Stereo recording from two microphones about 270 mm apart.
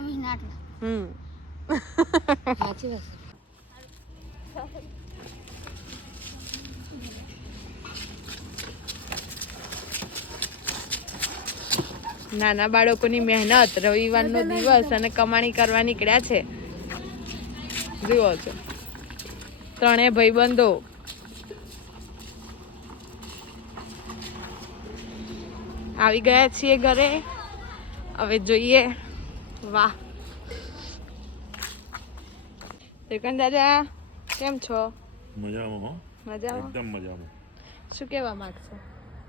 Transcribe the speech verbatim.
હમ સાચી વાત નાના બાળકોની મહેનત રવિવારનો દિવસ અને કમાણી કરવા નીકળ્યા છે જુઓ છો ત્રણેય ભાઈબંધો આવી ગયા છીએ ઘરે હવે જોઈએ વાહ ત્રિકન દાદા કેમ છો મજામાં હો મજામાં એકદમ મજામાં શું કહેવા માંગશો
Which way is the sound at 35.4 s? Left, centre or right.
Right.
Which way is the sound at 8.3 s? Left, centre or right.
Centre.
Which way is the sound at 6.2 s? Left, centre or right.
Centre.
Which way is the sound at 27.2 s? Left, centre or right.
Centre.